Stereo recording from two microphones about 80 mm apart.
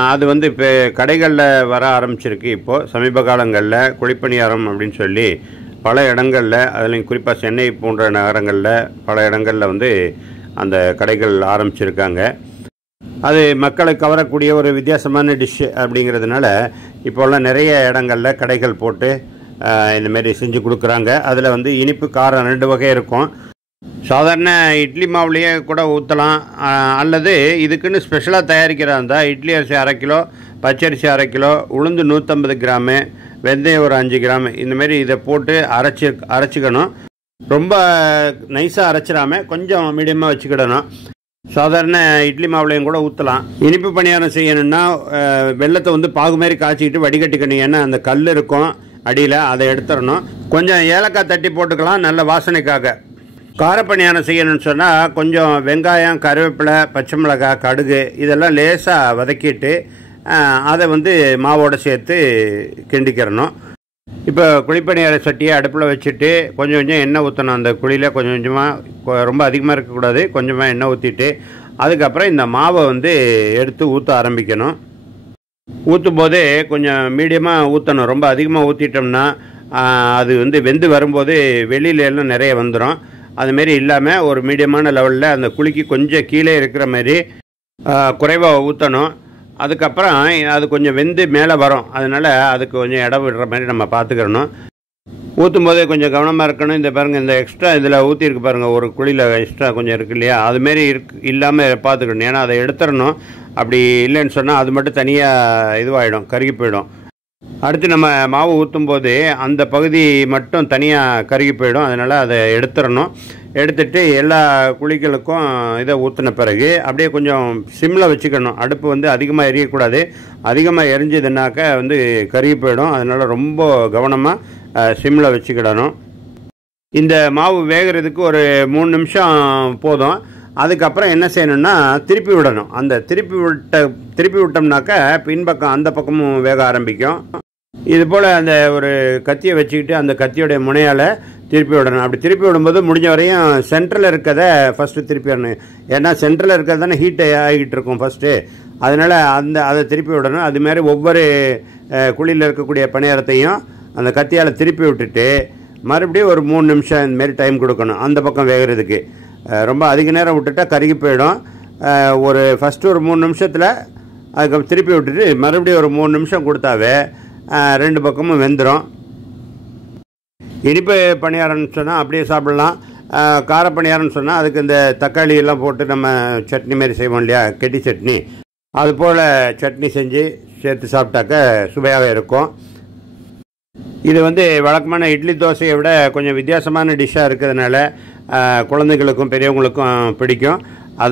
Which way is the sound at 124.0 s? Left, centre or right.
Right.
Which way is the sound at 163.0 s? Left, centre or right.
Centre.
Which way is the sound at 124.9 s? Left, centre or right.
Right.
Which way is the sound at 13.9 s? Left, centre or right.
Right.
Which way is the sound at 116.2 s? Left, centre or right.
Right.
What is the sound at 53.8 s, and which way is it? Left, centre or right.
A man's voice, centre.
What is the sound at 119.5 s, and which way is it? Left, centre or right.
A man's voice, right.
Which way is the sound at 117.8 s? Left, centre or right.
Right.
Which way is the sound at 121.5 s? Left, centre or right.
Right.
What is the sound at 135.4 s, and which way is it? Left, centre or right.
A man's voice, right.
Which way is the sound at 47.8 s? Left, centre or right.
Right.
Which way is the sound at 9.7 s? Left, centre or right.
Right.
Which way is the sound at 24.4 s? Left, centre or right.
Centre.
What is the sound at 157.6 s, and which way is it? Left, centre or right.
A man's voice, right.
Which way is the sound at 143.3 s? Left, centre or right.
Right.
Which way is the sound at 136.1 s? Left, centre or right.
Centre.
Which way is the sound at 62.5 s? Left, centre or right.
Right.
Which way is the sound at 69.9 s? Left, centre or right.
Right.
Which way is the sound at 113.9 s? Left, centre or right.
Right.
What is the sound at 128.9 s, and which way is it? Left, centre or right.
A man's voice, right.